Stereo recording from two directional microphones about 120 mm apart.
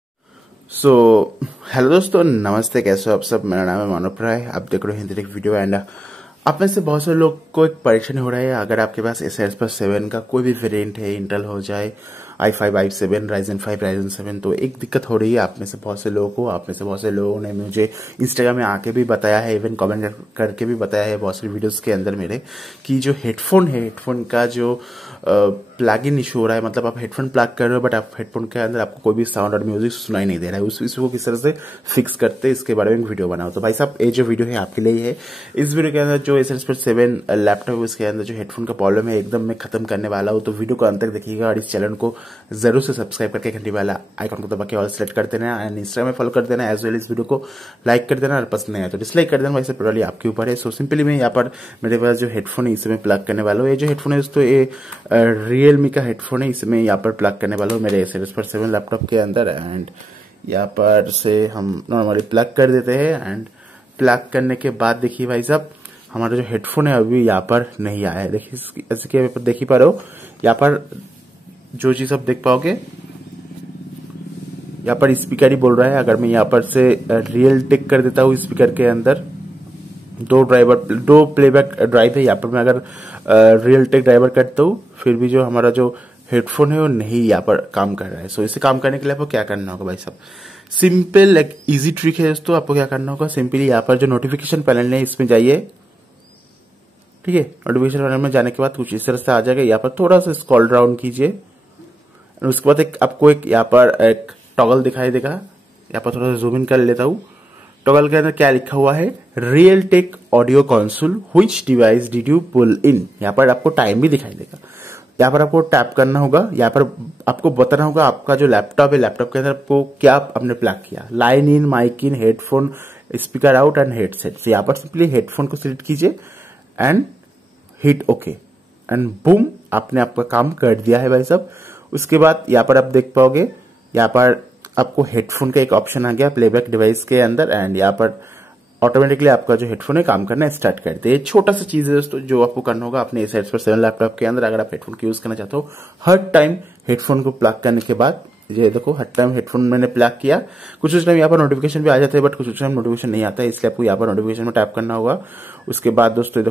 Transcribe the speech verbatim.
सो so, hello दोस्तों, नमस्ते। कैसे हो आप सब? मेरा नाम है मानव राय, आप देख रहे हो हिंदी वीडियो। एंड आप में से बहुत सारे लोग को एक परेशानी हो रहा है, अगर आपके पास एसआरएस पर सेवन का कोई भी वेरिएंट है, इंटेल हो जाए, आई फाइव आई seven, Ryzen five, Ryzen seven, तो एक दिक्कत हो रही है आप में से बहुत से लोगों को। आप में से बहुत से लोगों ने मुझे इंस्टाग्राम में आके भी बताया है, इवन कमेंट करके भी बताया है बहुत सारी वीडियोस के अंदर मेरे, कि जो हेडफोन है, हेडफोन का जो प्लग इन इशू हो रहा है, मतलब आप हेडफोन प्लग कर रहे हो बट आप हेडफोन के अंदर आपको कोई भी साउंड और म्यूजिक सुनाई नहीं दे रहा है। उस इशू को किस तरह से फिक्स करते हैं, इसके बारे में वीडियो बनाओ। तो भाई साहब, ये जो वीडियो है आपके लिए है। इस वीडियो के अंदर जो एसआरएस पर सेवन लैपटॉप है, उसके अंदर जो हेडफोन का प्रॉब्लम है, एकदम मैं खत्म करने वाला हूँ। तो वीडियो को अंत तक देखिएगा और इस चैनल को जरूर से सब्सक्राइब करके घंटी वाला आइकन को दबा के ऑल सेलेक्ट कर देना एंड इंस्टाग्राम में फॉलो कर देना। एज वेल इस वीडियो को लाइक कर देना और पसंद नहीं है तो डिसलाइक कर देना। वैसे टोटली आपके ऊपर है। सो सिंपली मैं यहाँ पर मेरे पास जो हेडफोन है, इसे मैं प्लग करने वाला हूँ। ये जो हेडफोन है तो ये रियलमी का हेडफोन है, इसे मैं यहाँ पर प्लग करने वाला हूँ मेरे एसआरएस पर सेवन लैपटॉप के अंदर। एंड यहाँ पर से हम नॉर्मली प्लग कर देते हैं। एंड प्लग करने के बाद देखिए भाई साहब, हमारा जो हेडफोन है अभी यहाँ पर नहीं आया है। देखिए ऐसे के देख ही पा रहे हो, यहाँ पर जो चीज आप देख पाओगे, यहाँ पर स्पीकर ही बोल रहा है। अगर मैं यहाँ पर से रियल टेक कर देता हूँ, स्पीकर के अंदर दो ड्राइवर दो प्लेबैक ड्राइव है। यहाँ पर मैं अगर रियल टेक ड्राइवर करता हूँ, फिर भी जो हमारा जो हेडफोन है वो नहीं यहाँ पर काम कर रहा है। सो इसे काम करने के लिए आपको क्या करना होगा भाई साहब? सिंपल एक इजी ट्रिक है दोस्तों। आपको क्या करना होगा, सिंपली यहाँ पर जो नोटिफिकेशन पैनल है इसमें जाइए। ठीक है, नोटिफिकेशन पैनल में जाने के बाद कुछ इस तरह से आ जाएगा। यहाँ पर थोड़ा सा स्क्रॉल डाउन कीजिए, उसके बाद एक आपको एक यहाँ पर एक टॉगल दिखाई देगा। यहाँ पर थोड़ा सा जूम इन कर लेता हूँ। टॉगल के अंदर क्या लिखा हुआ है, real take audio console, which device did you pull इन। यहाँ पर आपको टाइम भी दिखाई देगा। यहाँ पर आपको टैप करना होगा। यहाँ पर आपको बताना होगा आपका जो लैपटॉप है, लैपटॉप के अंदर आपको क्या आपने प्लग किया, line in, mic in, headphone, speaker out and headset. यहाँ पर सिंपली हेडफोन को सिलेक्ट कीजिए and hit okay and boom, आपने आपका काम कर दिया है भाई साहब। उसके बाद यहाँ पर आप देख पाओगे, यहाँ पर आपको हेडफोन का एक ऑप्शन आ गया प्लेबैक डिवाइस के अंदर। एंड यहाँ पर ऑटोमेटिकली आपका जो हेडफोन है काम करना स्टार्ट करते हैं। छोटा सा चीज है दोस्तों जो आपको करना होगा अपने एसआरएस पर सेवन लैपटॉप के अंदर। अगर आप हेडफोन को यूज करना चाहते हो, हर टाइम हेडफोन को प्लग करने के बाद, ये देखो हर टाइम हेडफोन मैंने प्लग किया, कुछ उस टाइम यहाँ पर नोटिफिकेशन भी आ जाते हैं बट कुछ उस टाइम नोटिफिकेशन नहीं आता है, इसलिए आपको यहाँ पर नोटिफिकेशन में टैप करना होगा। उसके बाद दोस्तों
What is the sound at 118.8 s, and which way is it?
Speech, 5° left (ahead or behind).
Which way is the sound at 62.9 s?
10° right (ahead or behind).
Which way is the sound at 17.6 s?
20° right (ahead or behind).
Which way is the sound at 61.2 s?
35° right (ahead or behind).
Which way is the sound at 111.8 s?
10° right (ahead or behind).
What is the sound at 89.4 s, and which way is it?
Speech, 5° right (ahead or behind).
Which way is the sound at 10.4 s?
15° right (ahead or behind).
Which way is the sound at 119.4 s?
10° right (ahead or behind).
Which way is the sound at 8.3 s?
10° right (ahead or behind).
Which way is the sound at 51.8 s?
25° right (ahead or behind).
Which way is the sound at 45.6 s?
5° left (ahead or behind).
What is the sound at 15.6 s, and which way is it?
Speech, 15° left (ahead or behind).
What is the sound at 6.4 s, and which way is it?
Speech, 5° right (ahead or behind).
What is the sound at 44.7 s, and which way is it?
Speech, 10° right (ahead or behind).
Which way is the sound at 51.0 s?
10° left (ahead or behind).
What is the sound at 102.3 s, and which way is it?
Speech, 15° right (ahead or behind).